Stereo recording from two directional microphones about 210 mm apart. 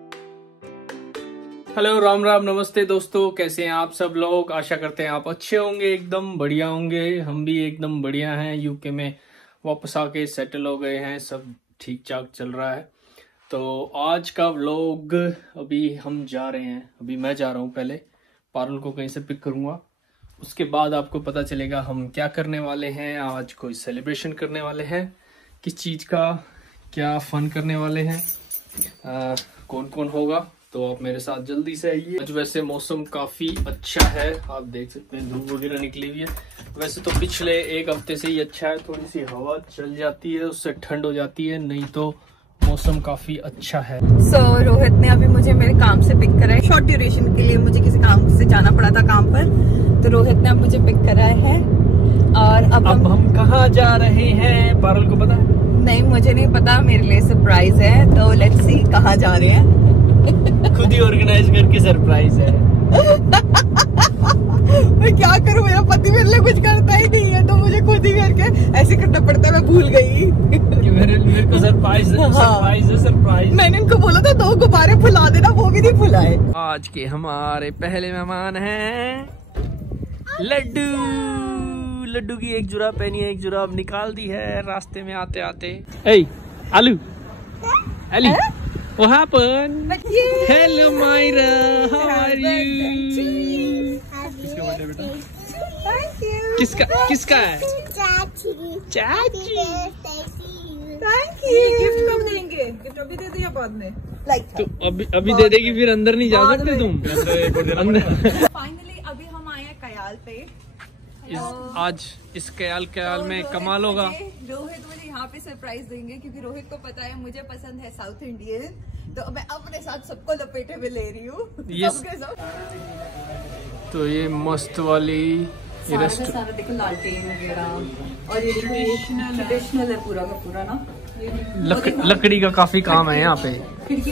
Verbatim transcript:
Hello Ram Ram नमस्ते दोस्तों, कैसे हैं आप सब लोग। आशा करते हैं आप अच्छे होंगे, एकदम बढ़िया होंगे। हम भी एकदम बढ़िया हैं। यूके में वापस आके सेटल हो गए हैं, सब ठीक ठाक चल रहा है। तो आज का व्लॉग, अभी हम जा रहे हैं, अभी मैं जा रहा हूँ। पहले पारुल को कहीं से पिक करूँगा, उसके बाद आपको पता चलेगा हम क्या करने वाले हैं। आज कोई सेलिब्रेशन करने वाले हैं, किस चीज़ का क्या फन करने वाले हैं, आ, कौन कौन होगा। तो आप मेरे साथ जल्दी से आइए। आज वैसे मौसम काफी अच्छा है, आप देख सकते हैं धूप वगैरह निकली हुई है। वैसे तो पिछले एक हफ्ते से ही अच्छा है, थोड़ी सी हवा चल जाती है, उससे ठंड हो जाती है, नहीं तो मौसम काफी अच्छा है। सो so, रोहित ने अभी मुझे मेरे काम से पिक करा है। शॉर्ट ड्यूरेशन के लिए मुझे किसी काम से जाना पड़ा था काम पर, तो रोहित ने अब मुझे पिक कराया है। और अब, अब हम कहाँ जा रहे हैं, पारुल को पता है? नहीं, मुझे नहीं पता, मेरे लिए सरप्राइज है। तो लेट्स सी कहाँ जा रहे हैं। खुद ही ऑर्गेनाइज करके सरप्राइज है। मैं क्या करूं, मेरा पति मेरे लिए कुछ करता ही नहीं है, तो मुझे खुद ही करके ऐसे करना पड़ता है। मैं भूल गई कि मेरे मेरे को सरप्राइज है, सरप्राइज है, सरप्राइज। मैंने इनको बोला था दो गुब्बारे फुला देना, वो भी नहीं फुलाए। आज के हमारे पहले मेहमान हैं लड्डू। लड्डू की एक जुराब पहनी है, एक जुराब निकाल दी है रास्ते में आते आते। ए आलू आलू What happened? Hello Myra, how are you? किसका बर्थडे बेटा? Thank you. किसका किसका है? चाची। चाची। Thank you. गिफ्ट कब देंगे? गिफ्ट अभी दे दिया बाद में? Like तो अभी अभी दे देगी, फिर अंदर नहीं जा सकते तुम। Finally अभी हम आए हैं कयाल पे। इस, आज इस कयाल कयाल में कमाल होगा। रोहित मुझे यहाँ पे सरप्राइज देंगे, क्योंकि रोहित को पता है मुझे पसंद है साउथ इंडियन, तो मैं अपने साथ सबको लपेटे में ले रही हूँ। सब। तो ये मस्त वाली सारा देखो लालटेन वगैरह, और ये ट्रेडिशनल ट्रेडिशनल है पूरा का पूरा ना। लक, लकड़ी का काफी काम है यहाँ पे।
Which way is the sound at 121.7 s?
Centre (ahead or behind).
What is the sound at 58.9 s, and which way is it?
Speech, 10° left (ahead or behind).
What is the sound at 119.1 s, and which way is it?
Speech, 15° left (ahead or behind).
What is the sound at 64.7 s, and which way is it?
Speech, 15° left (ahead or behind).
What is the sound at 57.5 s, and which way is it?
Speech, 5° left (ahead or behind).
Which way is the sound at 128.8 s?
Centre (ahead or behind).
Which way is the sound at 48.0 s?
15° left (ahead or behind).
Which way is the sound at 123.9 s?
5° left (ahead or behind).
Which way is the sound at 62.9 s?
15° left (ahead or behind).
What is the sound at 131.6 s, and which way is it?
Speech, 5° left (ahead or behind).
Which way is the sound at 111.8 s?
Centre (ahead or behind).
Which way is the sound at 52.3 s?
20° left (ahead or behind).